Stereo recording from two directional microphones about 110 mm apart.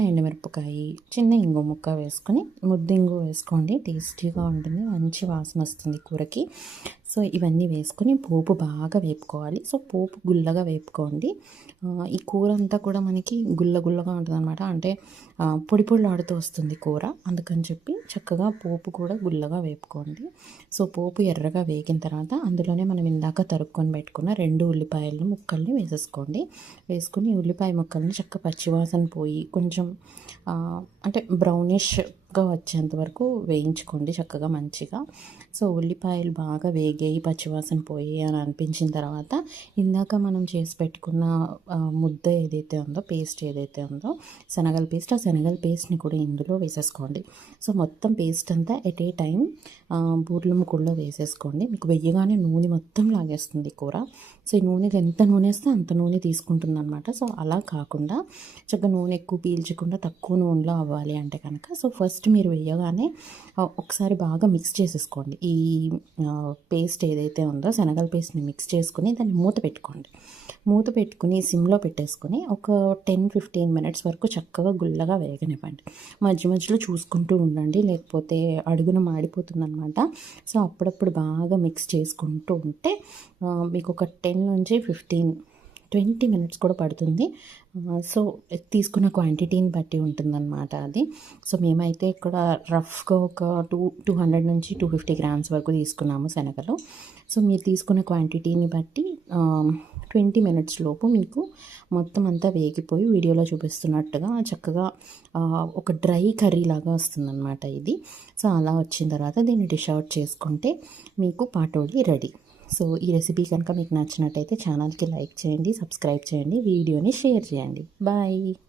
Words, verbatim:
ఎండుమిరపకాయ, చిన్న ఇంగు ముక్క వేసుకొని, ముద్దింగు వేసుకోండి, టేస్టీగా ఉంటుంది, మంచి వాసన వస్తుంది కూరకి. సో ఇవన్నీ వేసుకొని పోపు బాగా వేపుకోవాలి. సో పోపు గుల్లగా వేపుకోండి. ఈ కూర అంతా కూడా మనకి గుల్ల గుల్లగా ఉంటుంది అనమాట, అంటే పొడి పొడిలాడుతూ వస్తుంది కూర. అందుకని చెప్పి చక్కగా పోపు కూడా గుల్లగా వేపుకోండి. సో పోపు ఎర్రగా వేగిన తర్వాత అందులోనే మనం ఇందాక తరుక్కొని పెట్టుకున్న రెండు ఉల్లిపాయలను ముక్కల్ని వేసేసుకోండి. వేసుకుని ఉల్లిపాయ ముక్కల్ని చక్క పచ్చివాసన పోయి కొంచెం అంటే బ్రౌనిష్గా వచ్చేంత వరకు వేయించుకోండి చక్కగా మంచిగా. సో ఉల్లిపాయలు బాగా వేగాయి, పచ్చివాసన పోయి అని అనిపించిన తర్వాత ఇందాక మనం చేసి పెట్టుకున్న ముద్ద ఏదైతే ఉందో, పేస్ట్ ఏదైతే ఉందో, శనగల పేస్ట్, ఆ శనగల పేస్ట్ని కూడా ఇందులో వేసేసుకోండి. సో మొత్తం పేస్ట్ అంతా ఎట్ ఏ టైం బూర్ల ముక్కుల్లో వేసేసుకోండి. మీకు వెయ్యగానే నూనె మొత్తం లాగేస్తుంది కూర. సో ఈ నూనెకి ఎంత నూనె వేస్తే అంత నూనె తీసుకుంటుంది అనమాట. సో అలా కాకుండా చక్కగా నూనె ఎక్కువ పీల్చకుండా తక్కువ నూనెలో అవ్వాలి అంటే కనుక సో ఫస్ట్ మీరు వేయగానే ఒకసారి బాగా మిక్స్ చేసేసుకోండి. ఈ పేస్ట్ ఏదైతే ఉందో శనగల పేస్ట్ని మిక్స్ చేసుకుని దాన్ని మూత పెట్టుకోండి. మూత పెట్టుకుని సిమ్లో పెట్టేసుకుని ఒక టెన్ ఫిఫ్టీన్ మినిట్స్ వరకు చక్కగా గుల్లగా వేగనివ్వండి. మధ్య మధ్యలో చూసుకుంటూ ఉండండి, లేకపోతే అడుగున మాడిపోతుంది అనమాట. సో అప్పుడప్పుడు బాగా మిక్స్ చేసుకుంటూ ఉంటే మీకు ఒక టెన్ నుంచి ఫిఫ్టీన్ ట్వంటీ మినిట్స్ కూడా పడుతుంది. సో తీసుకున్న క్వాంటిటీని బట్టి ఉంటుందన్నమాట అది. సో మేమైతే ఇక్కడ రఫ్గా ఒక టూ టూ హండ్రెడ్ నుంచి టూ ఫిఫ్టీ గ్రామ్స్ వరకు తీసుకున్నాము శనగలు. సో మీరు తీసుకున్న క్వాంటిటీని బట్టి ట్వంటీ మినిట్స్ లోపు మీకు మొత్తం అంతా వేగిపోయి వీడియోలో చూపిస్తున్నట్టుగా చక్కగా ఒక డ్రై కర్రీ లాగా వస్తుందన్నమాట ఇది. సో అలా వచ్చిన తర్వాత దీన్ని డిష్ అవుట్ చేసుకుంటే మీకు పాటోడి రెడీ. సో ఈ రెసిపీ కనుక మీకు నచ్చినట్టయితే ఛానల్కి లైక్ చేయండి, సబ్స్క్రైబ్ చేయండి, వీడియోని షేర్ చేయండి. బాయ్.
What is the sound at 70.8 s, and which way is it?
Speech, 20° right (ahead or behind).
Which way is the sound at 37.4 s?
15° right (ahead or behind).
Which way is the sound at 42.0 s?
25° right (ahead or behind).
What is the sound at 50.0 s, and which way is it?
Speech, 15° right (ahead or behind).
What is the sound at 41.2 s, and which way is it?
Speech, 5° left (ahead or behind).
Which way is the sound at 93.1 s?
10° right (ahead or behind).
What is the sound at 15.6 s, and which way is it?
Speech, 15° right (ahead or behind).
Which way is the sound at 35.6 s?
25° right (ahead or behind).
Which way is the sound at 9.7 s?
5° right (ahead or behind).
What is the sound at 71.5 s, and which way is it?
Speech, 20° right (ahead or behind).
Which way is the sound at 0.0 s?
25° right (ahead or behind).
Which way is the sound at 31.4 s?
25° right (ahead or behind).